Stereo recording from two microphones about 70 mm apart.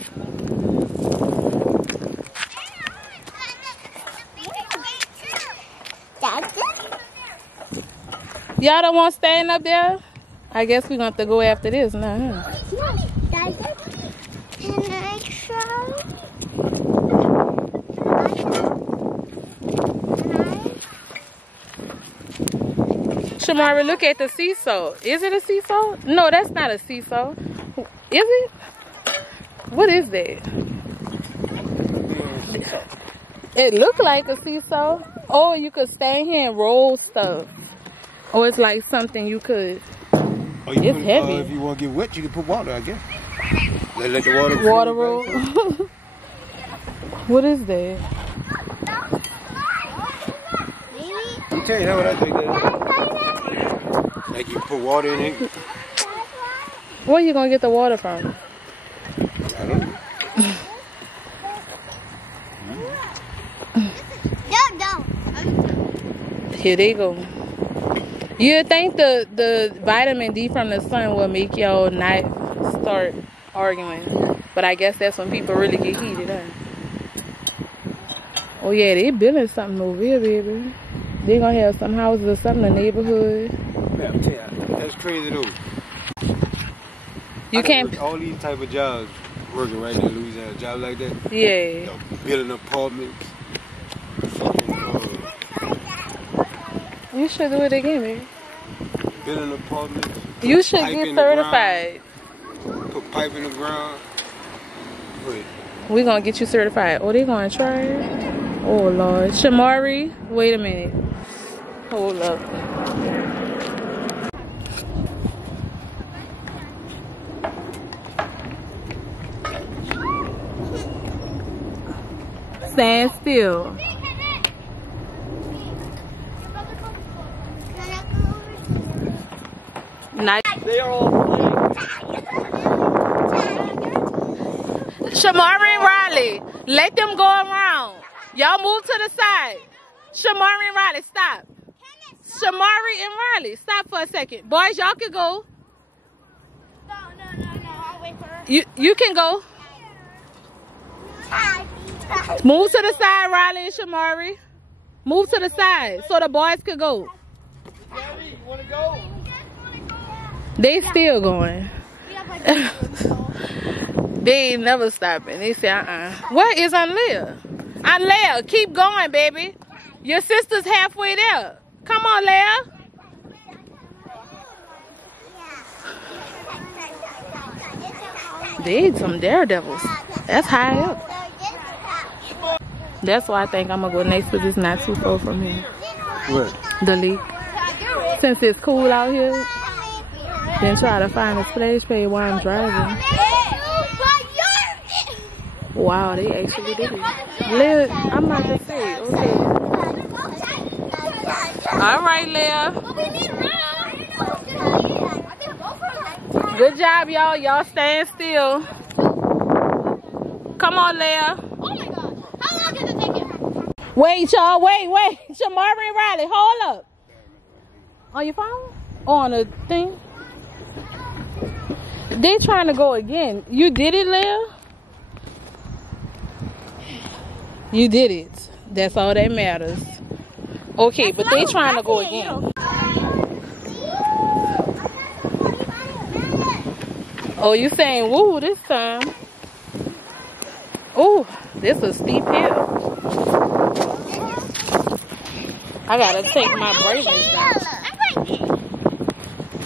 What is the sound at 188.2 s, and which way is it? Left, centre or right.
Speech, right.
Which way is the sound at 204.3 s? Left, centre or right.
Right.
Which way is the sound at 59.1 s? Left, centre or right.
Left.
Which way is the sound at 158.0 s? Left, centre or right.
Right.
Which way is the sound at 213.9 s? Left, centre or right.
Centre.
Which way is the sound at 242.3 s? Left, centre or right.
Centre.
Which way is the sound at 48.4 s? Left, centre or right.
Right.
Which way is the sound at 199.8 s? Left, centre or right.
Right.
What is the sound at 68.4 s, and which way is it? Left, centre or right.
Speech, centre.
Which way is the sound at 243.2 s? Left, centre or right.
Right.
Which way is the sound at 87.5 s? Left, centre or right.
Centre.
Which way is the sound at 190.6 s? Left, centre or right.
Right.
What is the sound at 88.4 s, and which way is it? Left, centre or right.
Speech, centre.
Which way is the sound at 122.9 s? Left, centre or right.
Right.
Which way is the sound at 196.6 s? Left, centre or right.
Left.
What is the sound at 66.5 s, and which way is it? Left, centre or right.
Speech, centre.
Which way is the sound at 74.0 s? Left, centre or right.
Right.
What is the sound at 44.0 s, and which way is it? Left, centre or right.
Speech, left.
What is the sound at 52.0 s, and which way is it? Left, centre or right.
Speech, left.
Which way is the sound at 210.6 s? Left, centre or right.
Right.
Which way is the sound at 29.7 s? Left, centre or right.
Right.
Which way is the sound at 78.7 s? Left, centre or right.
Right.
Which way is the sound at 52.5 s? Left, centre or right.
Right.